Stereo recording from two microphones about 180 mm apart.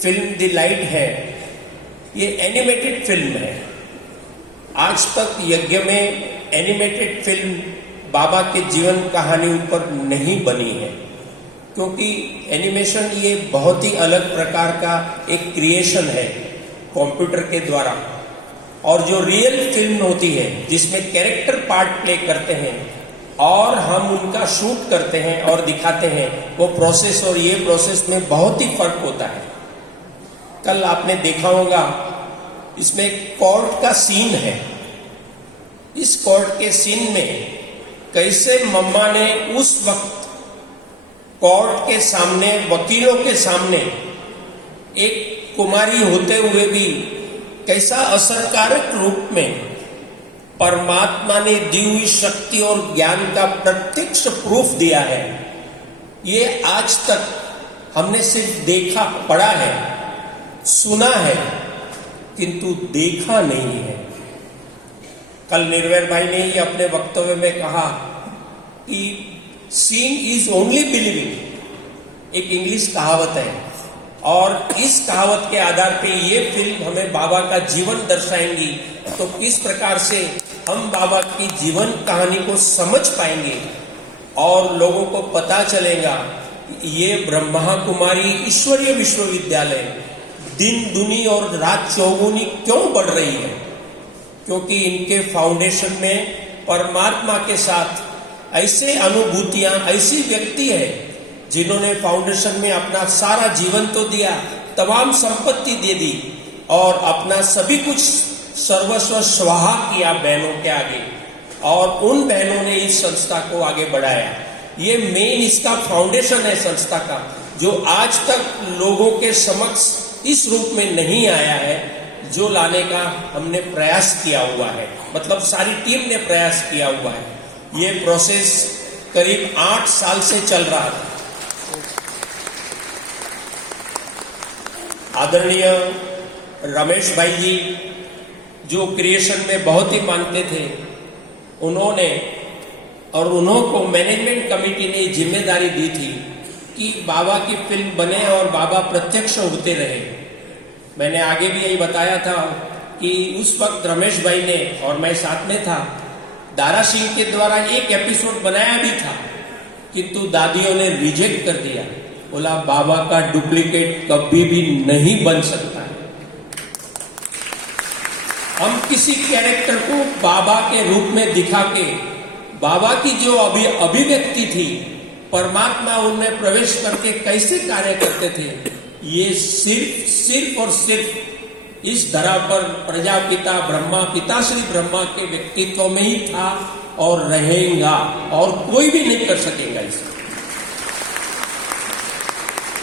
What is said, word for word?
Film the light है, ये animated film है। आज तक यज्ञ में एनिमेटेड फिल्म बाबा के जीवन कहानी ऊपर नहीं बनी है, क्योंकि एनिमेशन ये बहुत ही अलग प्रकार का एक क्रिएशन है कंप्यूटर के द्वारा, और जो रियल फिल्म होती है जिसमें कैरेक्टर पार्ट प्ले करते हैं और हम उनका शूट करते हैं और दिखाते हैं, वो प्रोसेस और ये प्रोसेस में बहुत ही फर्क होता है। कल आपने देखा होगा इसमें कोर्ट का सीन है। इस कोर्ट के सीन में कैसे मम्मा ने उस वक्त कोर्ट के सामने, वकीलों के सामने एक कुमारी होते हुए भी कैसा असरकारक रूप में परमात्मा ने दी हुई शक्ति और ज्ञान का प्रत्यक्ष प्रूफ दिया है, ये आज तक हमने सिर्फ देखा, पढ़ा है, सुना है, किंतु देखा नहीं है। कल निर्वैर भाई ने ही अपने वक्तव्य में कहा कि सीइंग इज ओनली बिलीविंग, एक इंग्लिश कहावत है, और इस कहावत के आधार पे ये फिल्म हमें बाबा का जीवन दर्शाएंगी। तो किस प्रकार से हम बाबा की जीवन कहानी को समझ पाएंगे और लोगों को पता चलेगा ये ब्रह्मा कुमारी ईश्वरीय विश्वविद्यालय दिन दुनी और रात चौगुनी क्यों बढ़ रही है, क्योंकि इनके फाउंडेशन में परमात्मा के साथ ऐसे अनुभूतियां, ऐसी व्यक्ति है जिन्होंने फाउंडेशन में अपना सारा जीवन तो दिया, तमाम संपत्ति दे दी और अपना सभी कुछ सर्वस्व स्वाहा किया बहनों के आगे, और उन बहनों ने इस संस्था को आगे बढ़ाया। ये मेन इसका फाउंडेशन है संस्था का, जो आज तक लोगों के समक्ष इस रूप में नहीं आया है, जो लाने का हमने प्रयास किया हुआ है, मतलब सारी टीम ने प्रयास किया हुआ है। ये प्रोसेस करीब आठ साल से चल रहा था। आदरणीय रमेश भाई जी जो क्रिएशन में बहुत ही मानते थे, उन्होंने और उन्हों को मैनेजमेंट कमेटी ने जिम्मेदारी दी थी कि बाबा की फिल्म बने और बाबा प्रत्यक्ष होते रहे। मैंने आगे भी यही बताया था कि उस वक्त रमेश भाई ने और मैं साथ में था, दारा सिंह के द्वारा एक एपिसोड बनाया भी था, किंतु दादियों ने रिजेक्ट कर दिया, बोला बाबा का डुप्लीकेट कभी भी नहीं बन सकता है। हम किसी कैरेक्टर को बाबा के रूप में दिखा के बाबा की जो अभी अभिव्यक्ति थी, परमात्मा उनमें प्रवेश करके कैसे कार्य करते थे, ये सिर्फ सिर्फ और सिर्फ इस धरा पर प्रजापिता ब्रह्मा, पिताश्री ब्रह्मा के व्यक्तित्व में ही था और रहेगा, और कोई भी नहीं कर सकेगा इसे।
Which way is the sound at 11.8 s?
15° right (ahead or behind).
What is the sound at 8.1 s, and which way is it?
A man's voice, 20° right (ahead or behind).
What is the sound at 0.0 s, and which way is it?
A man's voice, 20° right (ahead or behind).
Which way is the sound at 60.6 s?
20° right (ahead or behind).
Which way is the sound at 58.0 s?
20° right (ahead or behind).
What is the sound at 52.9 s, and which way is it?
A man's voice, 15° right (ahead or behind).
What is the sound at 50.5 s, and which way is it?
A man's voice, 45° right (ahead or behind).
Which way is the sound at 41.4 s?
20° right (ahead or behind).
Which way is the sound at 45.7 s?
20° right (ahead or behind).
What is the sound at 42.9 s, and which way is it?
A man's voice, 20° right (ahead or behind).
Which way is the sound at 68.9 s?
15° right (ahead or behind).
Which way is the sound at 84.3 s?
15° right (ahead or behind).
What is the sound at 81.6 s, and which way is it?
A man's voice, 15° right (ahead or behind).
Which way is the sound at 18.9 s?
20° right (ahead or behind).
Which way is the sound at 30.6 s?
20° right (ahead or behind).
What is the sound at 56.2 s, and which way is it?
A man's voice, 20° right (ahead or behind).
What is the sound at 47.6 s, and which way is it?
A man's voice, 20° right (ahead or behind).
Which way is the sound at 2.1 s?
20° right (ahead or behind).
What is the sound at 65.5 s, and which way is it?
A man's voice, 15° right (ahead or behind).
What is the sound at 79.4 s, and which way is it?
A man's voice, 15° right (ahead or behind).